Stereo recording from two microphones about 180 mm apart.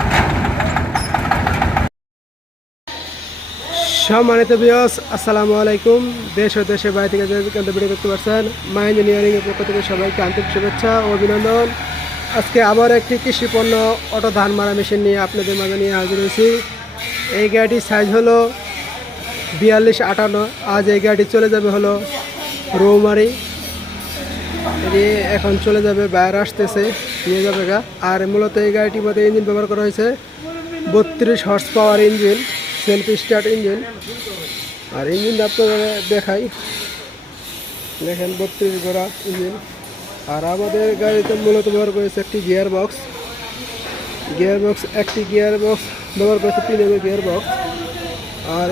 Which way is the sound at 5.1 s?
15° left (ahead or behind).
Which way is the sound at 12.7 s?
10° left (ahead or behind).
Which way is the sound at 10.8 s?
5° left (ahead or behind).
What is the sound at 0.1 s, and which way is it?
Vehicle, 5° left (ahead or behind).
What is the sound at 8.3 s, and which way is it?
Speech, 5° left (ahead or behind).